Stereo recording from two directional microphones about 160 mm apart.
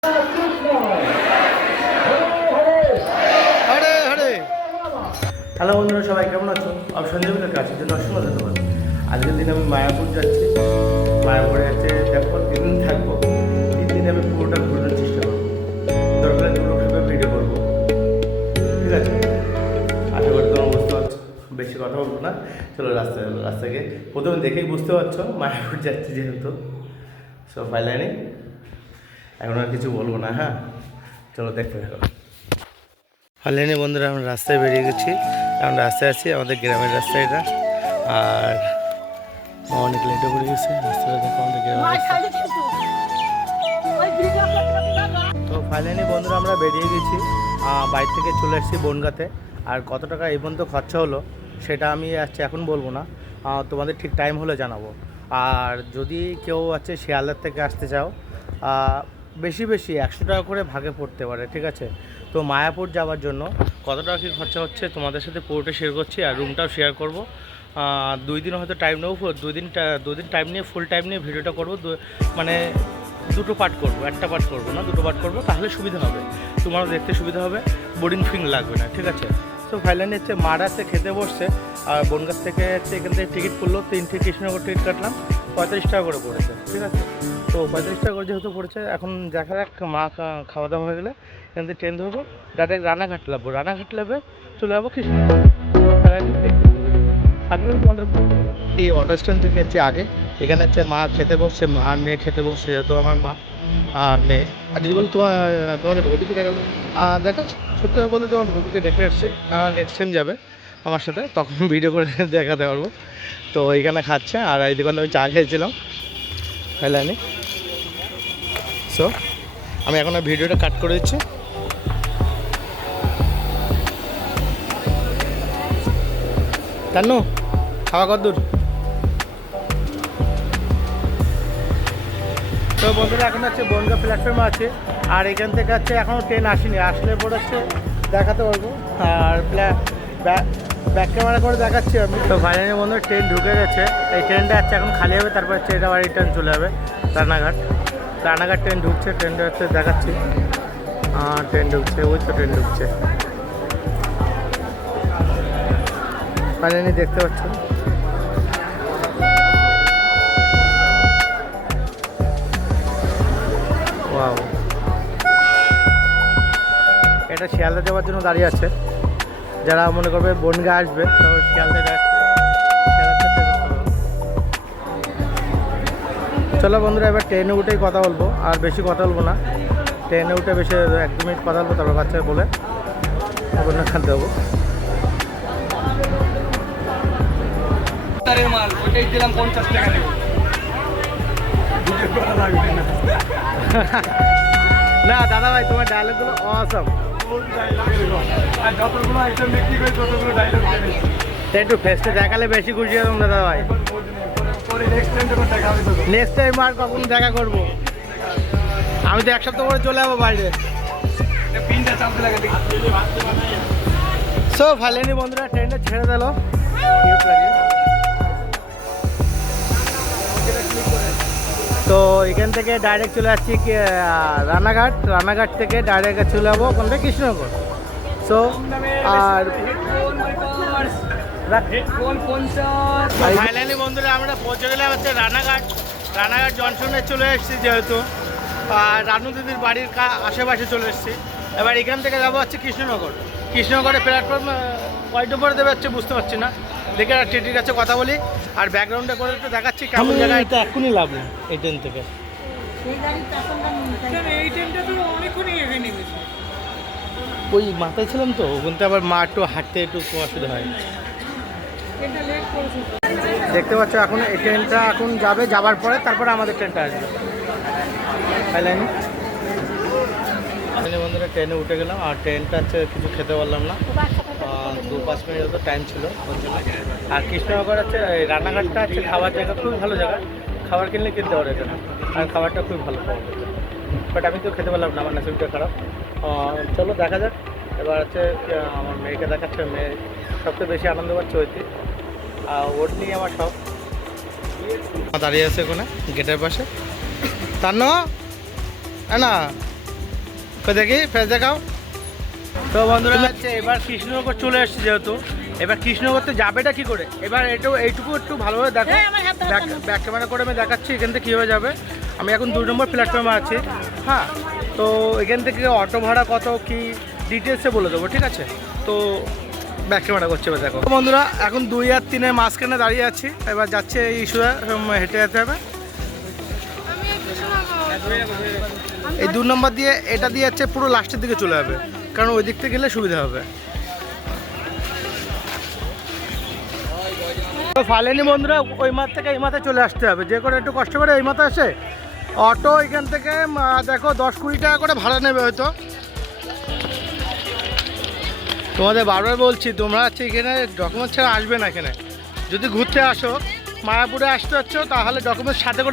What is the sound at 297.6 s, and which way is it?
Speech, centre (ahead or behind).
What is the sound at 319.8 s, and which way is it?
Speech, centre (ahead or behind).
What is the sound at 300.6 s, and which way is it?
Speech, 5° right (ahead or behind).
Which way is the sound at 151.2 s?
15° right (ahead or behind).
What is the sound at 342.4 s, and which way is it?
Speech, 30° right (ahead or behind).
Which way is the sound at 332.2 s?
Centre (ahead or behind).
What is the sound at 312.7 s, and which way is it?
Speech, 5° right (ahead or behind).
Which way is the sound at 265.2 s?
25° right (ahead or behind).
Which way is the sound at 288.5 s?
10° right (ahead or behind).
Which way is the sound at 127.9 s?
5° right (ahead or behind).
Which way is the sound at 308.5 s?
10° right (ahead or behind).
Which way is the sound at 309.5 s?
20° right (ahead or behind).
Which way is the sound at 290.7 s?
10° right (ahead or behind).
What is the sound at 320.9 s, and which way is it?
Speech, 20° right (ahead or behind).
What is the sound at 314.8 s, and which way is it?
Speech, 20° right (ahead or behind).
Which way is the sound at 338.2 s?
Centre (ahead or behind).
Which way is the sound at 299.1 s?
5° right (ahead or behind).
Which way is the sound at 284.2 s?
5° right (ahead or behind).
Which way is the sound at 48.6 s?
15° right (ahead or behind).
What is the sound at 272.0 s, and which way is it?
Speech, centre (ahead or behind).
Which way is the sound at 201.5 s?
15° right (ahead or behind).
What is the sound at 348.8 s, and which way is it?
Speech, 20° right (ahead or behind).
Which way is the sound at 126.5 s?
5° right (ahead or behind).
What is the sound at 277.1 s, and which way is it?
Speech, 10° right (ahead or behind).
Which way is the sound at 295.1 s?
Centre (ahead or behind).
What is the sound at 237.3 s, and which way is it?
Speech, centre (ahead or behind).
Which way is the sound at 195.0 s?
20° right (ahead or behind).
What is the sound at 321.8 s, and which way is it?
Speech, 10° right (ahead or behind).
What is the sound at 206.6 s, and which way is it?
Music, 20° right (ahead or behind).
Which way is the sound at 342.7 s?
10° right (ahead or behind).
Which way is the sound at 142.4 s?
20° right (ahead or behind).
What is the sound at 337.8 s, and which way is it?
Speech, 15° right (ahead or behind).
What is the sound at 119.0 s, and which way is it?
Speech, 5° right (ahead or behind).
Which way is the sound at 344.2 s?
15° right (ahead or behind).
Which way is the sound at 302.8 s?
5° right (ahead or behind).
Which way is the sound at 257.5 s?
25° right (ahead or behind).